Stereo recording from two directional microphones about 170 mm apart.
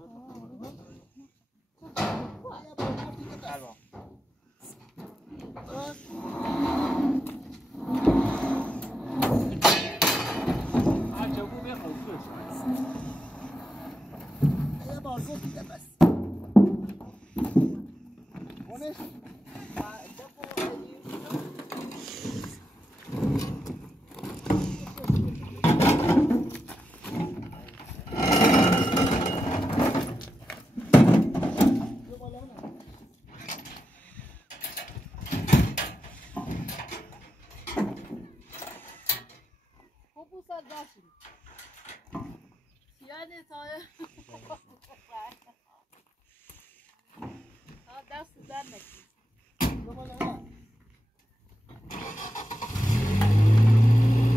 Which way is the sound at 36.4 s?
50° left (ahead or behind).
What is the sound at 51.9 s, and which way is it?
Vehicle, 50° left (ahead or behind).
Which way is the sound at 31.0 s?
10° left (ahead or behind).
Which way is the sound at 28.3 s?
35° left (ahead or behind).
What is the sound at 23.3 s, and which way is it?
Horse, 20° left (ahead or behind).